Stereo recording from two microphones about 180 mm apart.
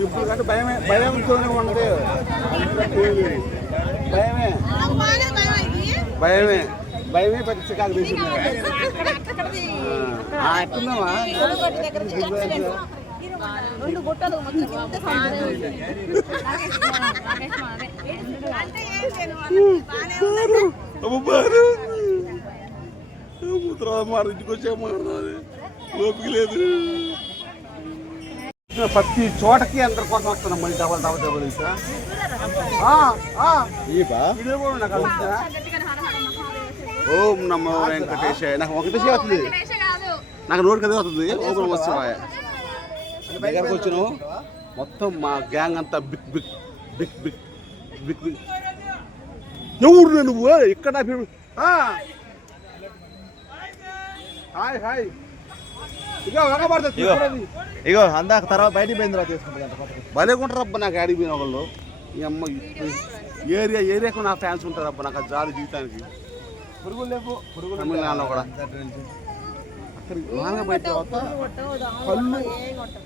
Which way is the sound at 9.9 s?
10° left (ahead or behind).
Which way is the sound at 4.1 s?
10° left (ahead or behind).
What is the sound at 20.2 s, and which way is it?
Speech, 10° left (ahead or behind).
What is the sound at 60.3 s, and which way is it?
Speech, centre (ahead or behind).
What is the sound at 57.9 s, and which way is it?
Speech, 10° left (ahead or behind).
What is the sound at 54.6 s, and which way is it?
Speech, 15° left (ahead or behind).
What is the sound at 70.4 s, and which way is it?
Speech, 10° right (ahead or behind).